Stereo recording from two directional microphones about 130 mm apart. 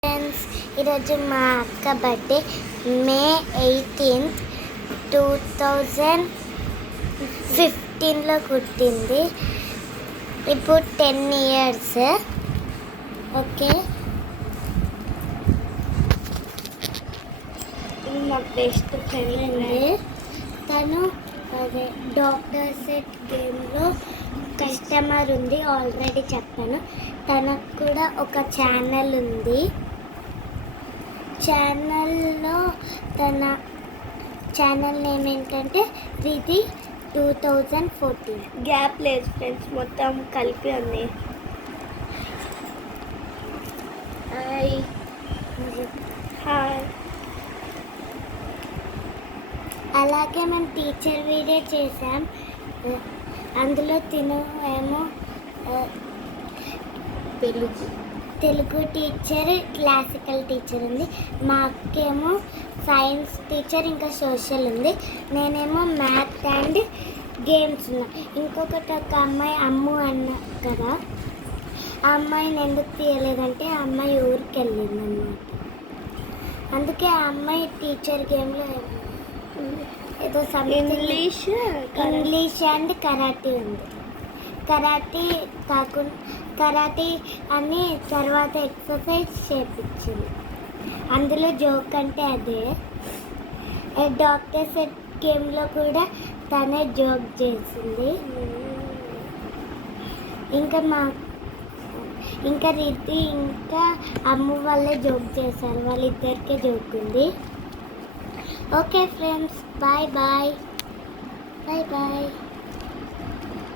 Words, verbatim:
Friends, ఈరోజు మా అక్క birthday May eighteenth two thousand ఫిఫ్టీన్లో పుట్టింది. ఇప్పుడు టెన్ ఇయర్స్. ఓకే, మా బెస్ట్ ఫ్రెండ్. తను అదే డాక్టర్ సెట్ గేమ్లో కస్టమర్ ఉంది, ఆల్రెడీ చెప్పాను. తనకు కూడా ఒక ఛానల్ ఉంది. ఛానల్లో తన ఛానల్ నేమ్ ఏంటంటే Ridhi two thousand fourteen. Gap లేదు ఫ్రెండ్స్, మొత్తం కలిపి ఉంది. Hi hi. అలాగే మేము టీచర్ వీడియో చేసాం. అందులో తిను ఏమో Telugu Telugu teacher, classical teacher ఉంది. మా అక్కేమో సైన్స్ టీచర్, ఇంకా సోషల్ ఉంది. నేనేమో మ్యాథ్ అండ్ గేమ్స్ ఉన్నా. ఇంకొకటి ఒక అమ్మాయి అమ్ము అన్న కదా, ఆ అమ్మాయిని ఎందుకు తీయలేదంటే ఆ అమ్మాయి ఊరికి వెళ్ళింది అన్నమాట. అందుకే ఆ అమ్మాయి టీచర్ గేమ్లో ఏదో ఇంగ్లీష్ ఇంగ్లీష్ అండ్ కరాటే ఉంది. కరాటే కాకుండా కరాటే అని తర్వాత ఎక్సర్సైజ్ చేయించింది. అందులో జోక్ అంటే అదే. డాక్టర్ సెట్ గేమ్లో కూడా తనే జోక్ చేసింది. ఇంకా మా ఇంకా రిద్ధి ఇంకా అమ్ము వాళ్ళే జోక్ చేశారు, వాళ్ళిద్దరికే జోక్ ఉంది. Okay friends, bye bye bye bye.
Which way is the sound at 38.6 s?
15° left (ahead or behind).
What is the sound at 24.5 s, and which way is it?
A child's voice, 55° left (ahead or behind).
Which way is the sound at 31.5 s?
45° left (ahead or behind).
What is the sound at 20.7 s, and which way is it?
A child's voice, 45° left (ahead or behind).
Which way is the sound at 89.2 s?
15° right (ahead or behind).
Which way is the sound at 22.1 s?
70° left (ahead or behind).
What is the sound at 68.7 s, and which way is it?
Speech, 50° left (ahead or behind).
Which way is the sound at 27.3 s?
45° left (ahead or behind).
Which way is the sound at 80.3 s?
45° left (ahead or behind).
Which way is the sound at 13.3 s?
60° left (ahead or behind).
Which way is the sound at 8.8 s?
20° left (ahead or behind).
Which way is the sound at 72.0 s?
45° left (ahead or behind).